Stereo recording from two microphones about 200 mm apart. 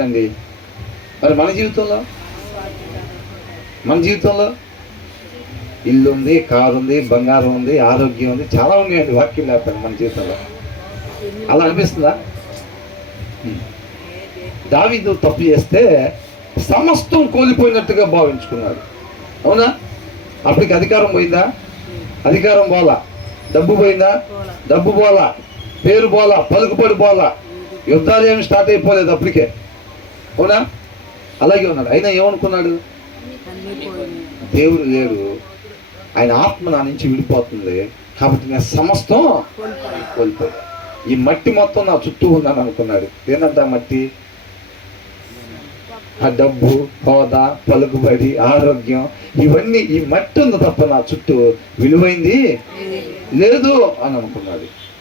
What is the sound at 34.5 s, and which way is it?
A man's voice, 50° left (ahead or behind).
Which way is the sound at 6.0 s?
50° left (ahead or behind).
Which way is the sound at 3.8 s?
50° left (ahead or behind).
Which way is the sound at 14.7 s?
50° left (ahead or behind).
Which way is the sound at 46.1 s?
50° left (ahead or behind).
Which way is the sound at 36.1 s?
50° left (ahead or behind).